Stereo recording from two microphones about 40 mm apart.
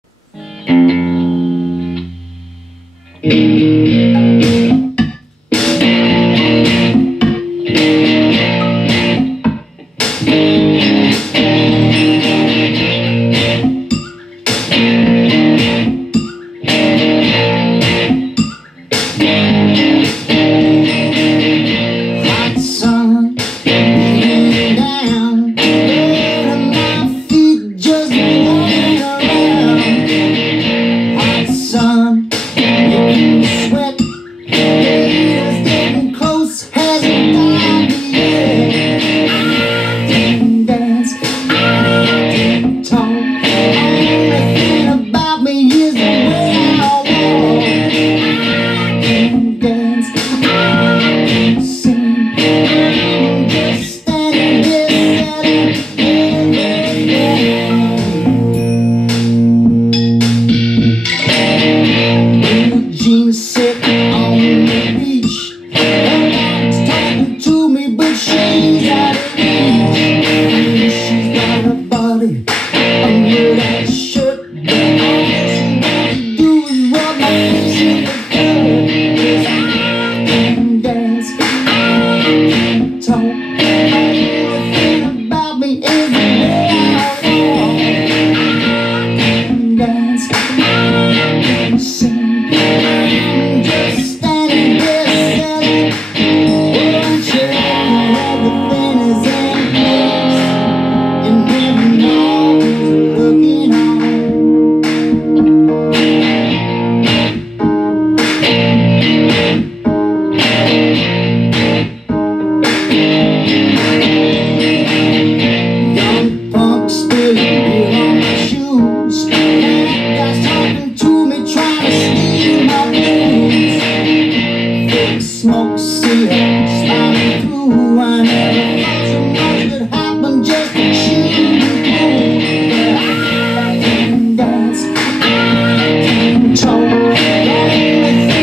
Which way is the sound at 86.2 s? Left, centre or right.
Centre.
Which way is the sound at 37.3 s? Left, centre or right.
Left.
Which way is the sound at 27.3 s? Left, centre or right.
Left.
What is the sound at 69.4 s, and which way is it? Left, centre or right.
Music, centre.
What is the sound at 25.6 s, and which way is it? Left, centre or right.
Music, centre.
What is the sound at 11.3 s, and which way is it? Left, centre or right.
Music, centre.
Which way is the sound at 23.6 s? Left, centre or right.
Centre.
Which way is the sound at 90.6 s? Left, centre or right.
Centre.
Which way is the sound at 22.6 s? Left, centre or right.
Left.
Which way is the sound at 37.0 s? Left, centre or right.
Centre.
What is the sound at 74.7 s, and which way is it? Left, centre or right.
Music, centre.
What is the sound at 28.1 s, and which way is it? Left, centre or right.
Music, centre.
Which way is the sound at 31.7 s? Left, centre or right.
Left.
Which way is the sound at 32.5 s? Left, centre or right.
Centre.